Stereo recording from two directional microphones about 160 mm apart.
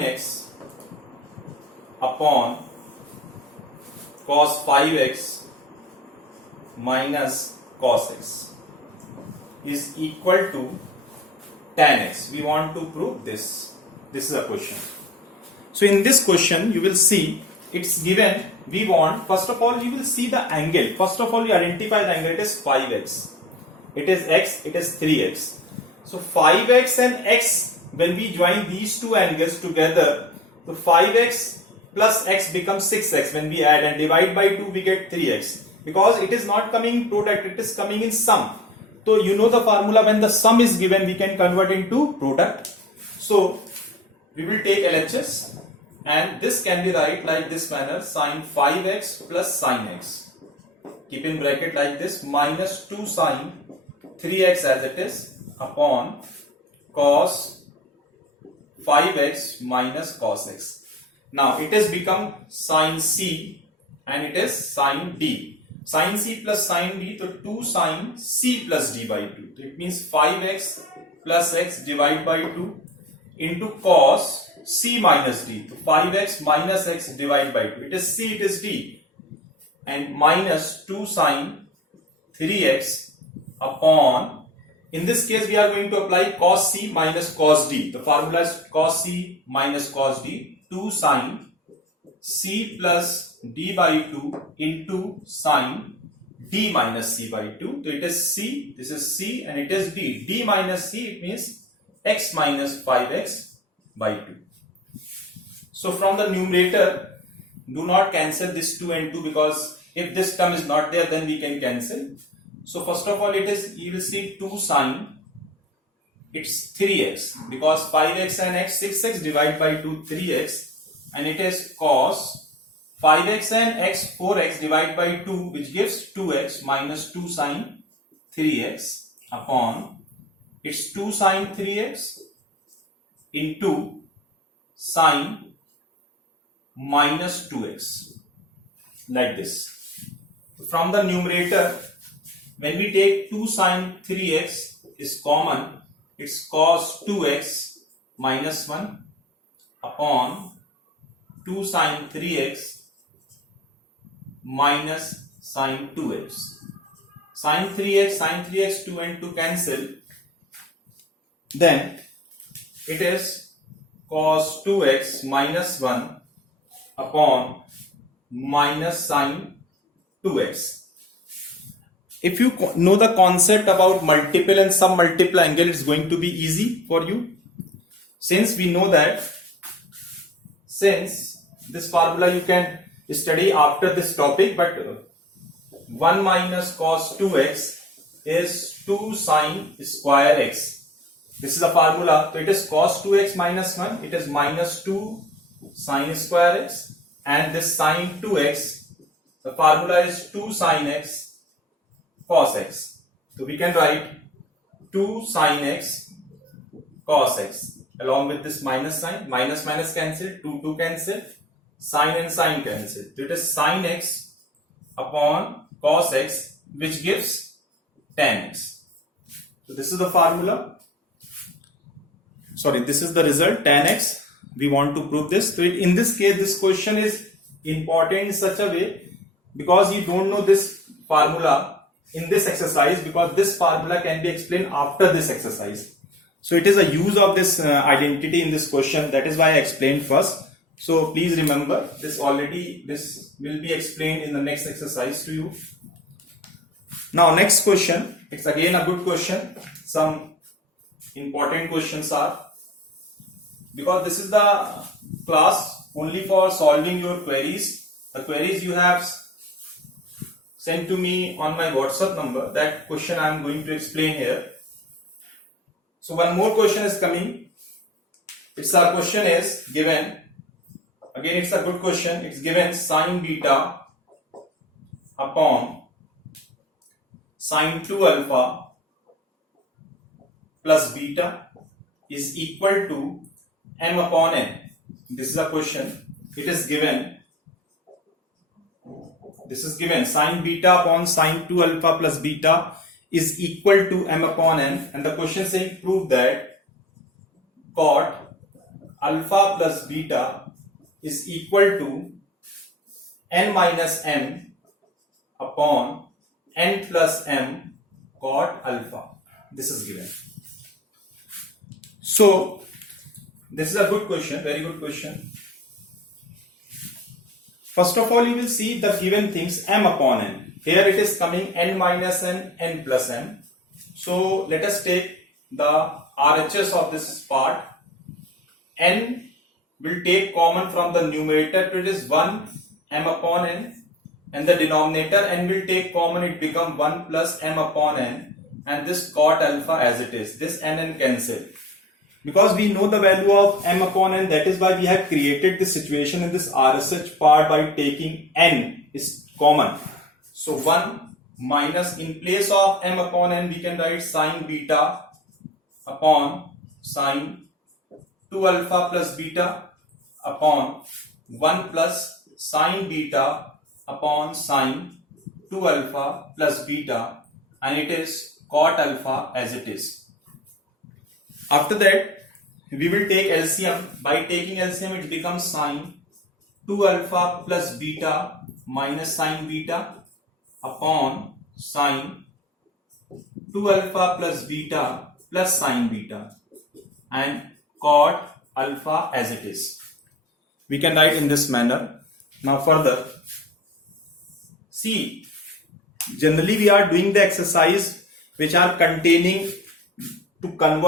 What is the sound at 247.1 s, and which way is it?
Speech, 75° left (ahead or behind).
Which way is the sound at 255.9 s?
25° left (ahead or behind).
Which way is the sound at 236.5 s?
90° left.